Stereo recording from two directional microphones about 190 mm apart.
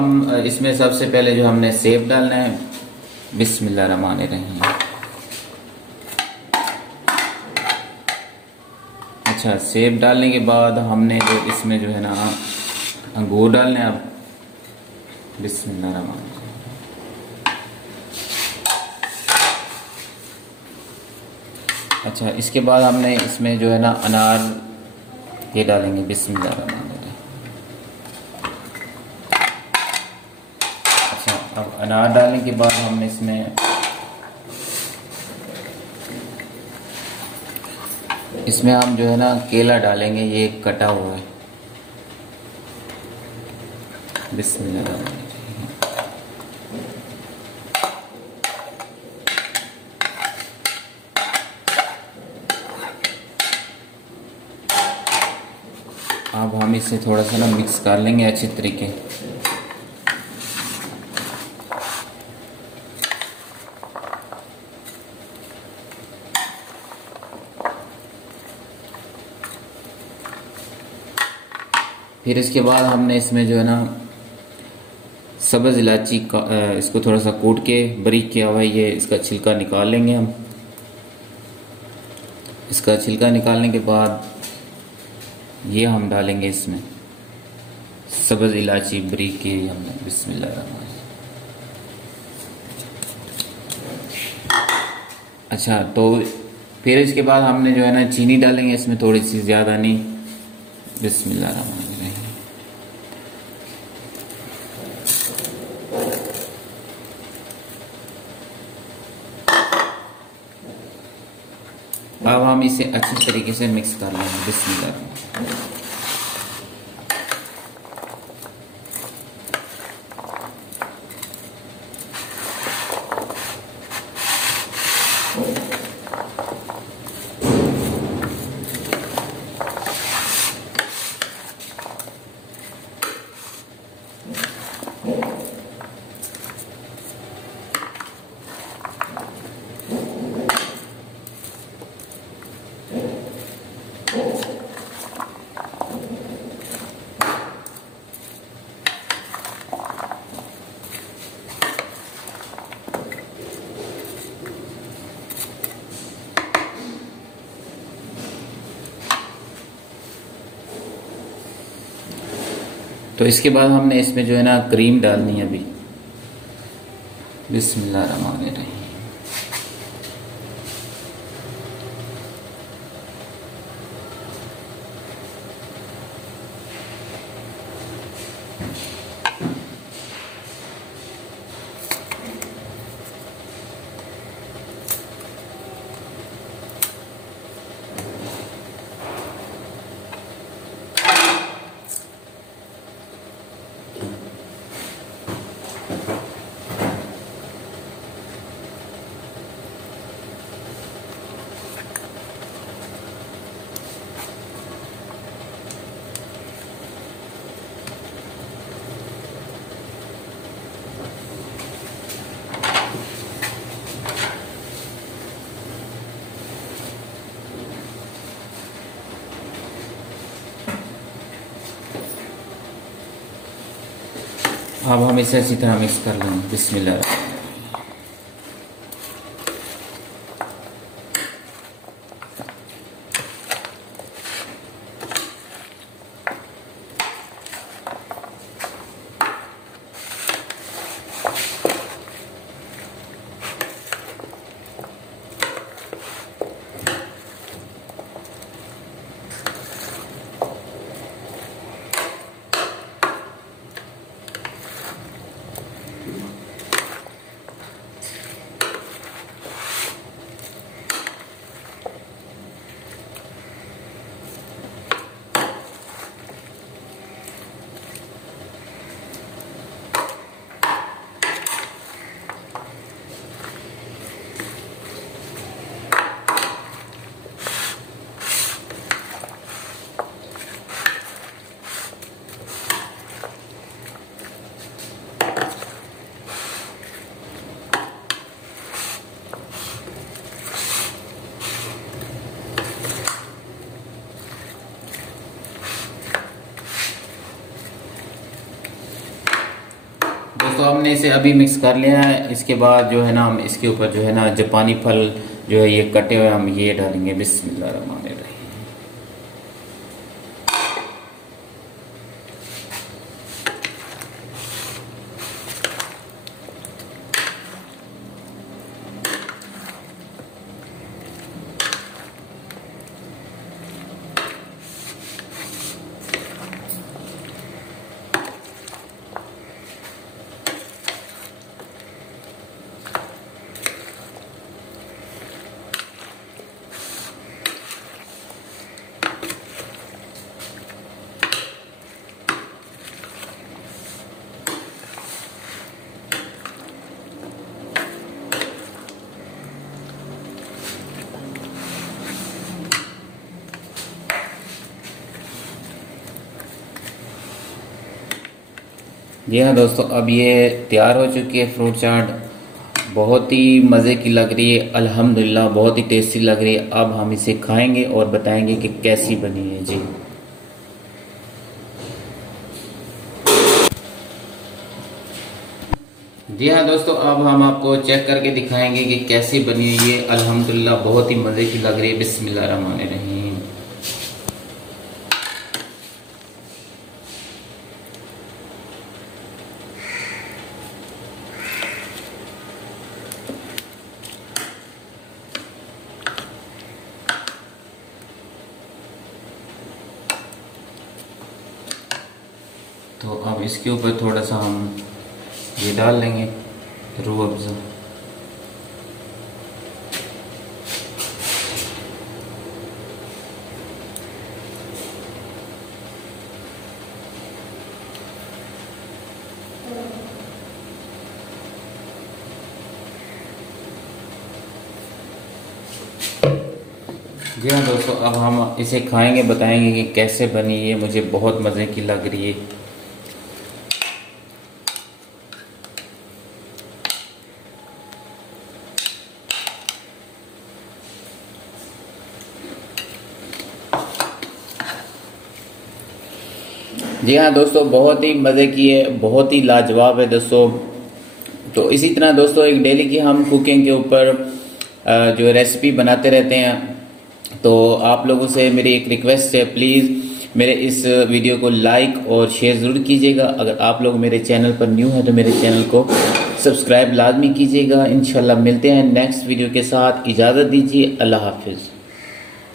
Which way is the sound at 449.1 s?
40° right (ahead or behind).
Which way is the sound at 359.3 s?
45° right (ahead or behind).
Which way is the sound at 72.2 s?
50° right (ahead or behind).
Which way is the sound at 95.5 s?
50° right (ahead or behind).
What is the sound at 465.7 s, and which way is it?
A man's voice, 40° right (ahead or behind).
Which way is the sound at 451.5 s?
40° right (ahead or behind).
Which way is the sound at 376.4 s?
70° right (ahead or behind).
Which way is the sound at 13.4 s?
65° right (ahead or behind).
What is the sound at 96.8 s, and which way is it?
Speech, 60° right (ahead or behind).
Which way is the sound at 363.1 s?
50° right (ahead or behind).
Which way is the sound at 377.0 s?
70° right (ahead or behind).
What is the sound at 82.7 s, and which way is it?
Speech, 55° right (ahead or behind).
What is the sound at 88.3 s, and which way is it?
Speech, 45° right (ahead or behind).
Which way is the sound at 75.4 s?
55° right (ahead or behind).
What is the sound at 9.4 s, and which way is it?
Speech, 65° right (ahead or behind).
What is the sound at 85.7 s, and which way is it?
Speech, 55° right (ahead or behind).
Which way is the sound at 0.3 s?
65° right (ahead or behind).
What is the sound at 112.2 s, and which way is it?
Speech, 55° right (ahead or behind).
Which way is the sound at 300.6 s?
65° right (ahead or behind).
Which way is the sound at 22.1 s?
45° right (ahead or behind).